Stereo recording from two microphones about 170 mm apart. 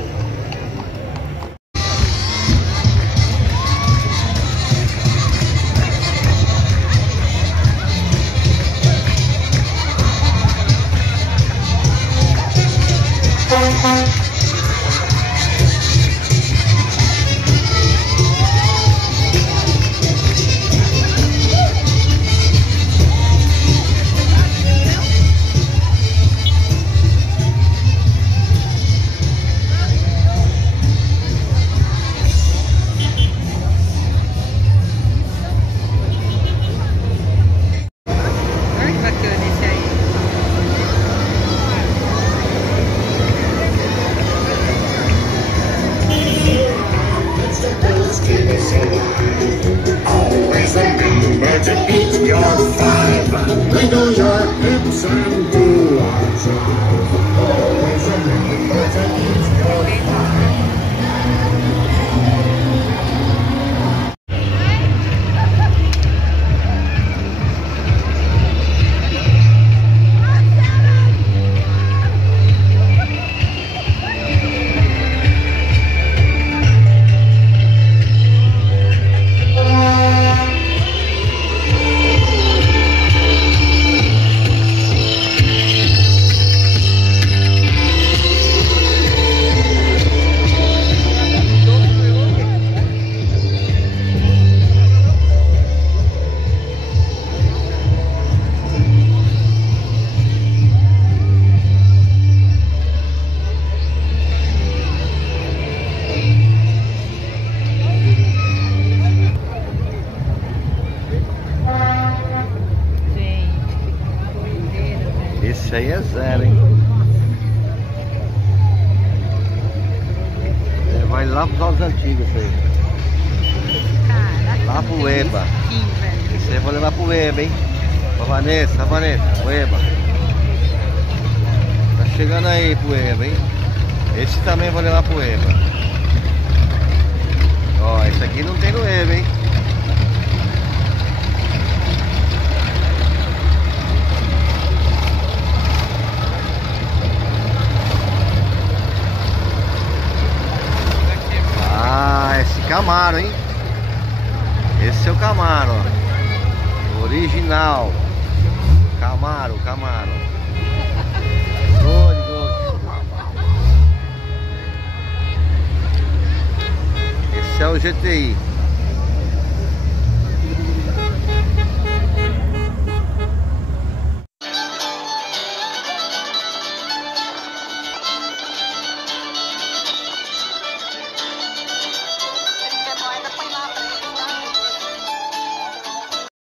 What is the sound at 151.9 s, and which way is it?
Sheep, 10° right (ahead or behind).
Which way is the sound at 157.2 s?
15° right (ahead or behind).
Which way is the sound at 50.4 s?
50° right (ahead or behind).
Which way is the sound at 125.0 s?
10° left (ahead or behind).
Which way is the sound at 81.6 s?
40° right (ahead or behind).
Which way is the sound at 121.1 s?
5° left (ahead or behind).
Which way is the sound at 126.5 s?
10° left (ahead or behind).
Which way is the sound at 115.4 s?
5° right (ahead or behind).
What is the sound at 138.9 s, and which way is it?
Speech, 15° right (ahead or behind).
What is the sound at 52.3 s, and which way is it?
Music, 35° right (ahead or behind).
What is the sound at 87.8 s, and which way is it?
Music, 10° left (ahead or behind).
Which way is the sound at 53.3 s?
5° right (ahead or behind).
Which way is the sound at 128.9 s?
10° right (ahead or behind).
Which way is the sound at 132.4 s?
35° right (ahead or behind).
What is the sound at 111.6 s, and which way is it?
Toot, 35° left (ahead or behind).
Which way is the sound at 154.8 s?
15° right (ahead or behind).